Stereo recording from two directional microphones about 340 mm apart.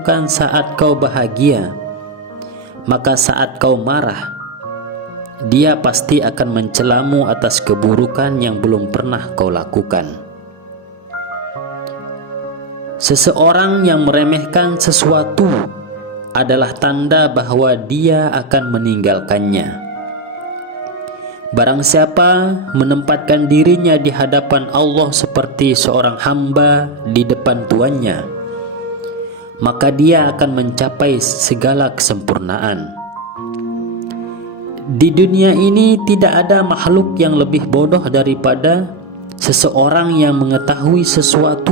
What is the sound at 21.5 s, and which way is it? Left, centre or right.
A man's voice, right.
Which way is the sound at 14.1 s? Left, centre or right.
Right.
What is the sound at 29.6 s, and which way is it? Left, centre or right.
A man's voice, right.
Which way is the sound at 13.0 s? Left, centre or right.
Right.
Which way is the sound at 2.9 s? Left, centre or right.
Right.